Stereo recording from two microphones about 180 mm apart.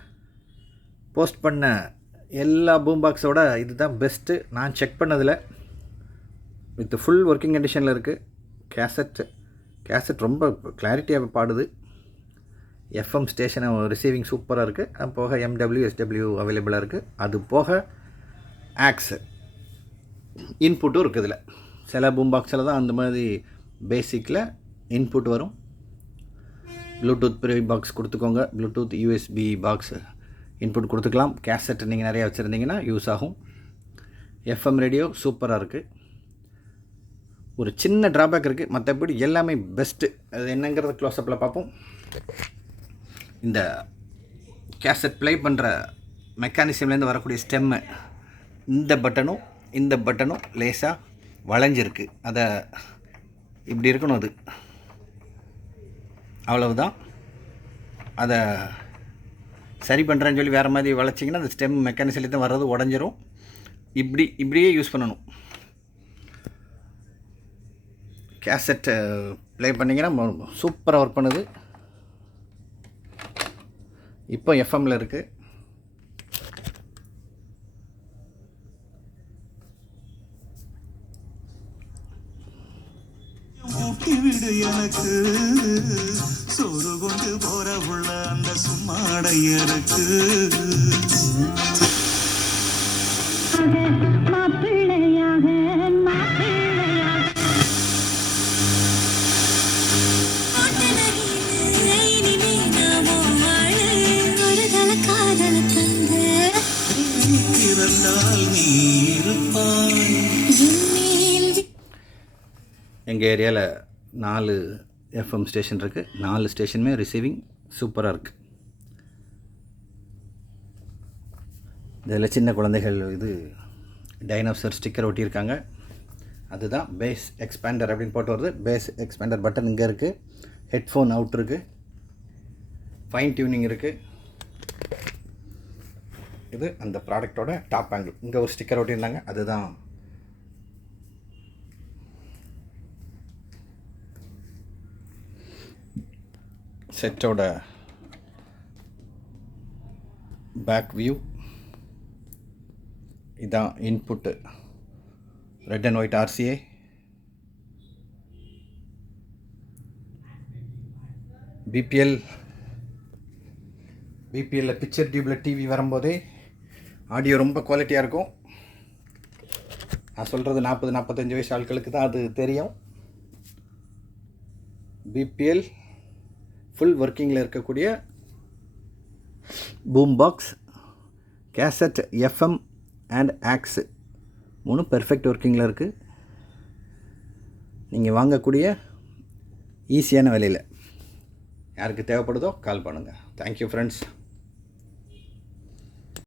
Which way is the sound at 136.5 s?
Centre (ahead or behind).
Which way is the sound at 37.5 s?
10° right (ahead or behind).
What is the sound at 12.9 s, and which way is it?
Speech, 10° right (ahead or behind).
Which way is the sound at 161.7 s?
Centre (ahead or behind).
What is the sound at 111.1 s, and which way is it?
Music, 20° left (ahead or behind).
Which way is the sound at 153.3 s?
Centre (ahead or behind).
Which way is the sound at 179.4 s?
15° right (ahead or behind).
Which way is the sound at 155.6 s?
Centre (ahead or behind).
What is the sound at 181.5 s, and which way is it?
Speech, 10° right (ahead or behind).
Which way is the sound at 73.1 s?
Centre (ahead or behind).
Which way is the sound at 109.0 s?
15° left (ahead or behind).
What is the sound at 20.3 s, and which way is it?
Speech, centre (ahead or behind).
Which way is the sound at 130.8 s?
25° right (ahead or behind).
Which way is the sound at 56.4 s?
5° left (ahead or behind).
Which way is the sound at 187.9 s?
15° right (ahead or behind).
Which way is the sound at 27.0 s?
5° right (ahead or behind).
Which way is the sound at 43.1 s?
Centre (ahead or behind).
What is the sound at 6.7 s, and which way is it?
Speech, 10° right (ahead or behind).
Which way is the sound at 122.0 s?
15° right (ahead or behind).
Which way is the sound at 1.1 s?
10° right (ahead or behind).